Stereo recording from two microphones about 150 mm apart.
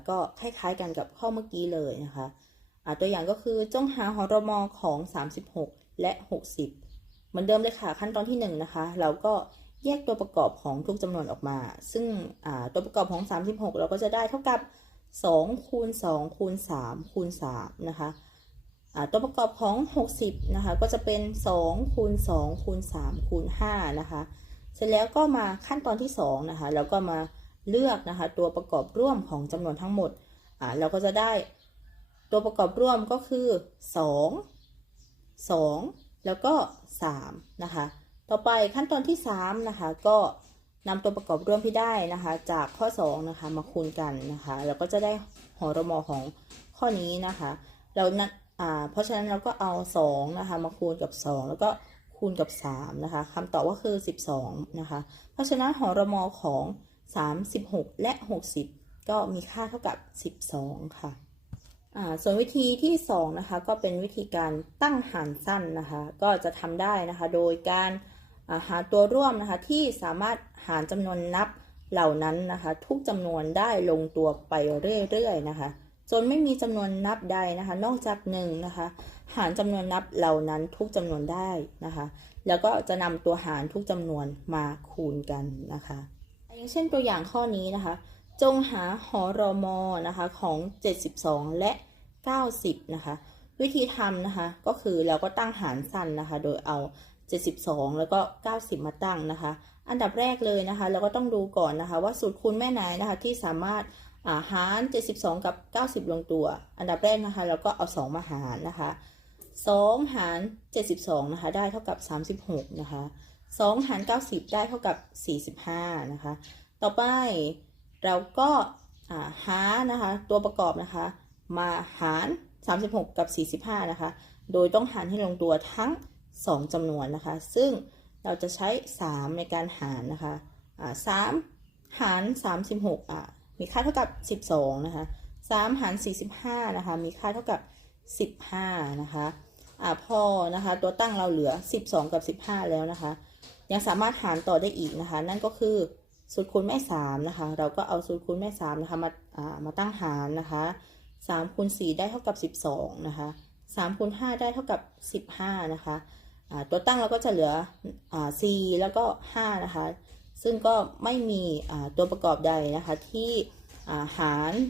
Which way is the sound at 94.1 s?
20° right (ahead or behind).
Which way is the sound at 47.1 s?
25° right (ahead or behind).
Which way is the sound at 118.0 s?
25° right (ahead or behind).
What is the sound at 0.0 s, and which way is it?
Speech, 20° right (ahead or behind).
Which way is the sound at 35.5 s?
20° right (ahead or behind).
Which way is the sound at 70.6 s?
20° right (ahead or behind).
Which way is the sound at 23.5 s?
20° right (ahead or behind).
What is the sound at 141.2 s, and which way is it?
Speech, 20° right (ahead or behind).